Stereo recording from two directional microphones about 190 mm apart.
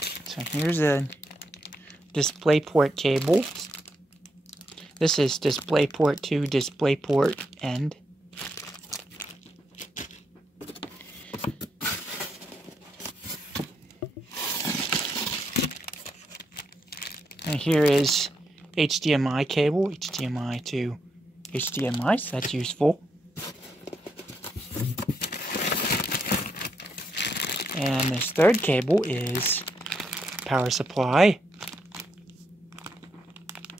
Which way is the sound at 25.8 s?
55° left (ahead or behind).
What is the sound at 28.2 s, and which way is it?
Speech, 10° left (ahead or behind).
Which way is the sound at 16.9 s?
55° left (ahead or behind).